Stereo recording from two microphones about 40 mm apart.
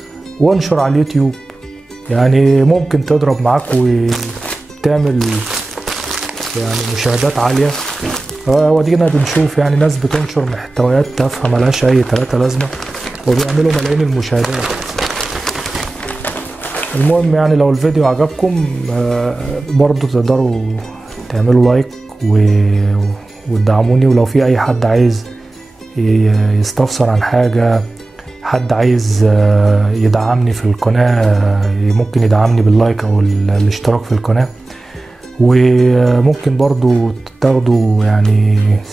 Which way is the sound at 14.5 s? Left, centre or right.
Centre.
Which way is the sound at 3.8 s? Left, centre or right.
Centre.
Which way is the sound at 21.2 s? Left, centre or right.
Centre.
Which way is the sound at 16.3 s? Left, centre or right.
Left.